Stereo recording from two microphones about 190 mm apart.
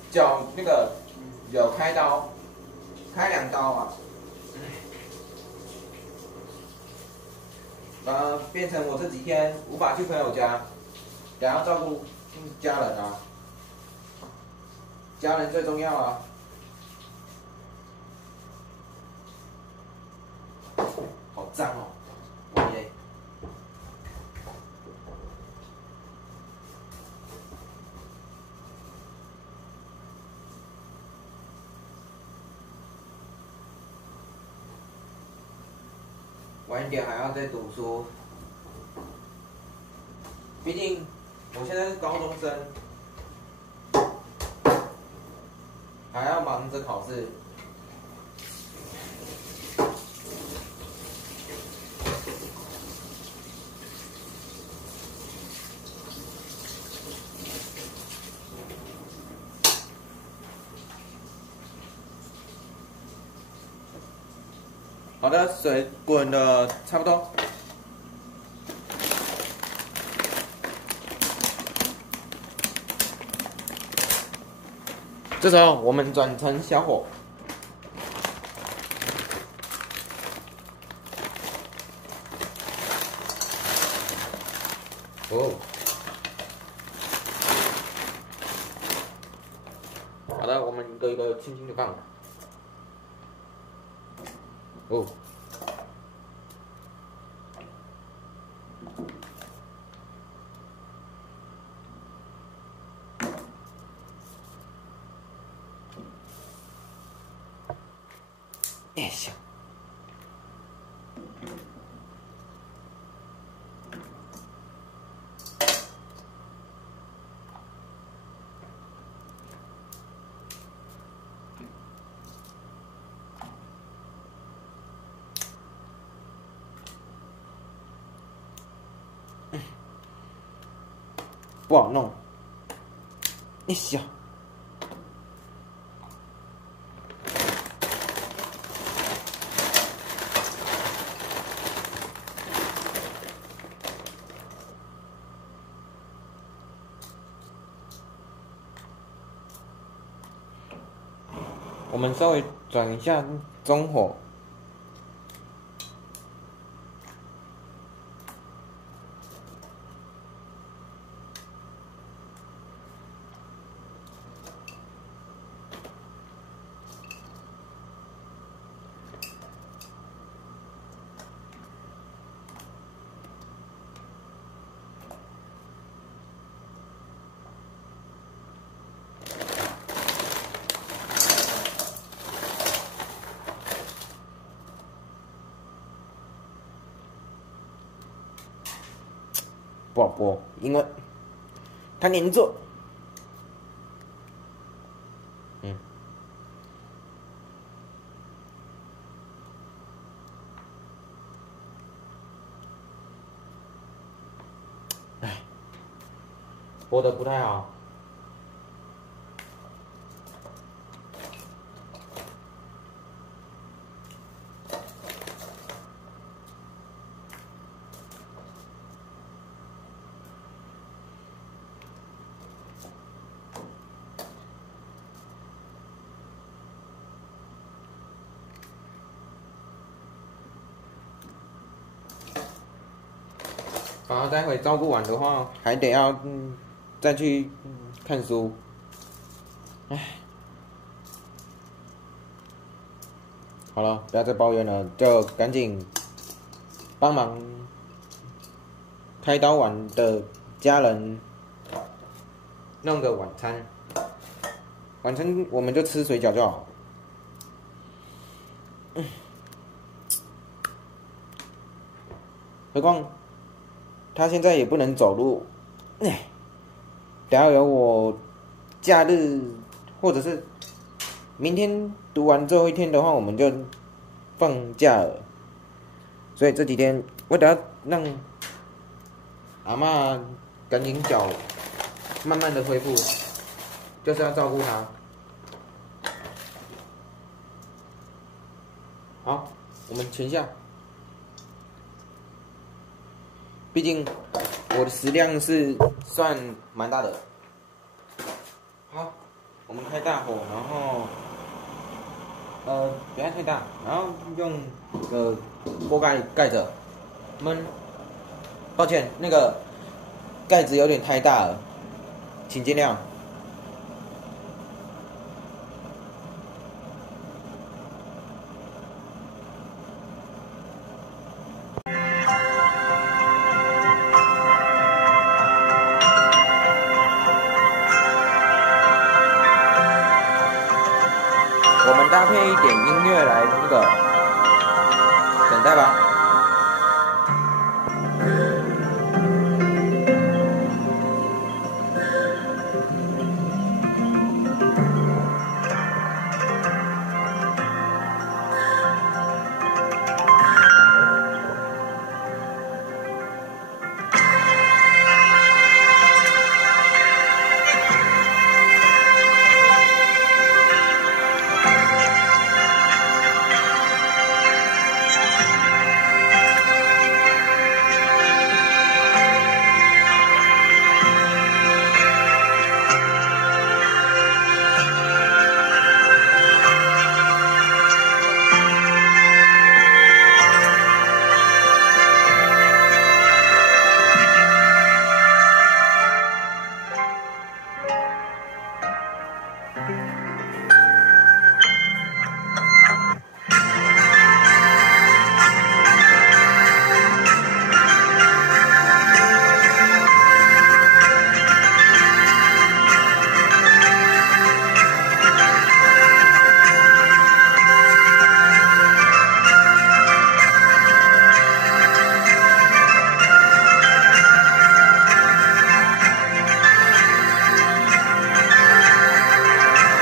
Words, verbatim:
脚那个有开刀，开两刀啊，呃，变成我这几天无法去朋友家，想要照顾家人啊，家人最重要啊。好脏哦，我耶。晚一点还要再读书，毕竟我现在是高中生，还要忙着考试。好的，水滚的差不多。这时候我们转成小火，哦，好的，我们一个一个轻轻的放。哦，哎呀，不好弄，一小。我们稍微转一下中火。不好剥，因为它粘着。嗯，哎，剥的不太好。 然后待会照顾完的话，还得要、嗯、再去、嗯、看书。唉，好了，不要再抱怨了，就赶紧帮忙开刀完的家人弄个晚餐。晚餐我们就吃水饺就好。嗯，何况他现在也不能走路，哎，等下有我假日或者是明天读完最后一天的话，我们就放假了。所以这几天我等下让阿嬷赶紧脚慢慢的恢复，就是要照顾她。好，我们停下。毕竟我的食量是算蛮大的。好，我们开大火，然后呃不要太大，然后用个锅盖盖着焖。抱歉，那个盖子有点太大了，请见谅。我们搭配一点音乐来那个等待吧。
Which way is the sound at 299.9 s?
35° right (ahead or behind).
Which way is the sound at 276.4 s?
40° left (ahead or behind).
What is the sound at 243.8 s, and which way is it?
Speech, 40° left (ahead or behind).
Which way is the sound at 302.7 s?
40° right (ahead or behind).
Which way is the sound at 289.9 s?
40° left (ahead or behind).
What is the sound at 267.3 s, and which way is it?
Speech, 40° left (ahead or behind).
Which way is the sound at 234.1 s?
45° left (ahead or behind).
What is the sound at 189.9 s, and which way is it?
Speech, 40° left (ahead or behind).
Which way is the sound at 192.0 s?
40° left (ahead or behind).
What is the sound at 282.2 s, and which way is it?
Speech, 55° left (ahead or behind).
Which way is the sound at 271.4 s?
45° left (ahead or behind).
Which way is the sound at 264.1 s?
35° left (ahead or behind).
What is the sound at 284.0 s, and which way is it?
Speech, 55° left (ahead or behind).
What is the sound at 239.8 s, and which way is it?
Speech, 35° left (ahead or behind).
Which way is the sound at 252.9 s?
50° left (ahead or behind).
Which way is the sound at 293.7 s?
40° left (ahead or behind).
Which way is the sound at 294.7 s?
55° left (ahead or behind).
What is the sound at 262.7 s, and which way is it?
A man's voice, 35° left (ahead or behind).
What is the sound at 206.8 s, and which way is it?
Speech, 35° left (ahead or behind).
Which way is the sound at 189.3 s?
40° left (ahead or behind).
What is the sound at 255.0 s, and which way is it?
Speech, 50° left (ahead or behind).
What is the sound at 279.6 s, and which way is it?
Speech, 40° left (ahead or behind).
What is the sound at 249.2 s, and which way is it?
Speech, 35° left (ahead or behind).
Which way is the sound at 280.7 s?
50° left (ahead or behind).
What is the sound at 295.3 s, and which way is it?
Speech, 35° left (ahead or behind).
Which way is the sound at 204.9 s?
40° left (ahead or behind).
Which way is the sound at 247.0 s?
30° left (ahead or behind).